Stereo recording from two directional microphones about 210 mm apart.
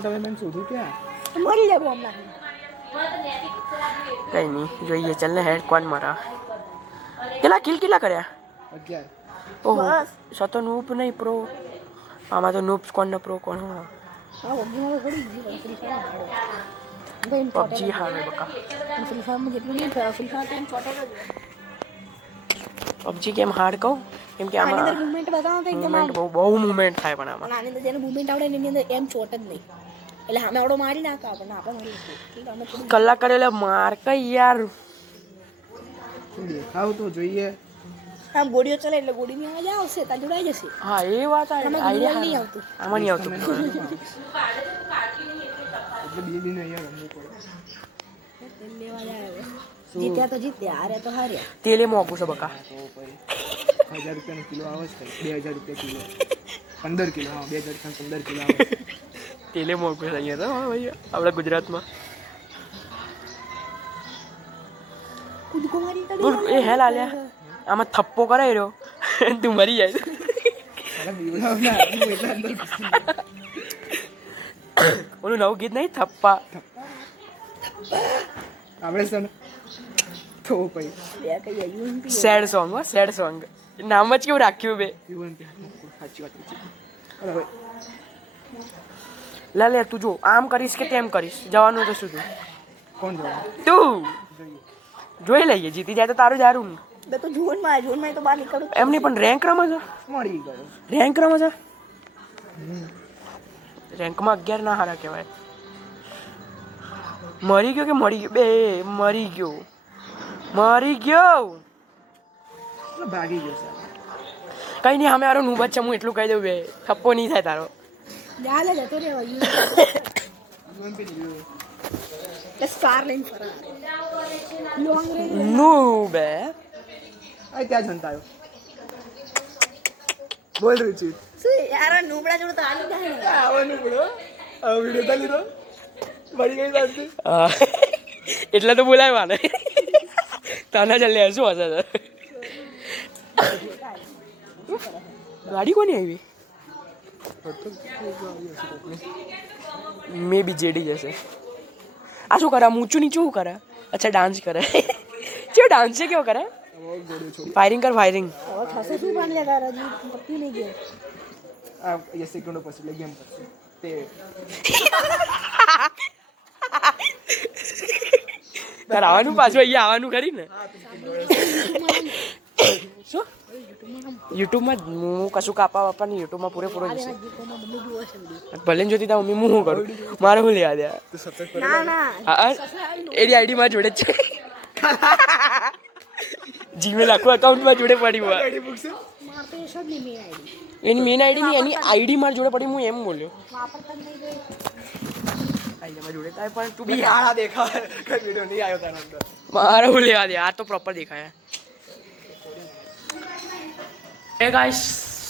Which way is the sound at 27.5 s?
45° right (ahead or behind).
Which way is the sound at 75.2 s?
5° left (ahead or behind).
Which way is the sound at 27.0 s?
Centre (ahead or behind).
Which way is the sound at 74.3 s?
20° left (ahead or behind).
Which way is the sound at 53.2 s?
5° left (ahead or behind).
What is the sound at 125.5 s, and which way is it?
Speech, centre (ahead or behind).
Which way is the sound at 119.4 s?
5° left (ahead or behind).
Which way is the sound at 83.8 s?
Centre (ahead or behind).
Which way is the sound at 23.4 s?
10° left (ahead or behind).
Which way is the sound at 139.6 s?
10° left (ahead or behind).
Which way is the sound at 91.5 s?
5° left (ahead or behind).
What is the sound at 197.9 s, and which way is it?
A man's voice, 10° left (ahead or behind).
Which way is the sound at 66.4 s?
Centre (ahead or behind).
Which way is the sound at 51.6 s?
10° left (ahead or behind).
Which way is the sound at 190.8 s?
25° left (ahead or behind).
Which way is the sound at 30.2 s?
50° right (ahead or behind).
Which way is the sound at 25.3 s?
35° right (ahead or behind).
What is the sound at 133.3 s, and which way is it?
A woman's voice, 40° left (ahead or behind).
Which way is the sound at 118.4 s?
50° right (ahead or behind).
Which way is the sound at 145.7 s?
10° left (ahead or behind).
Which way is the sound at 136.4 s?
5° left (ahead or behind).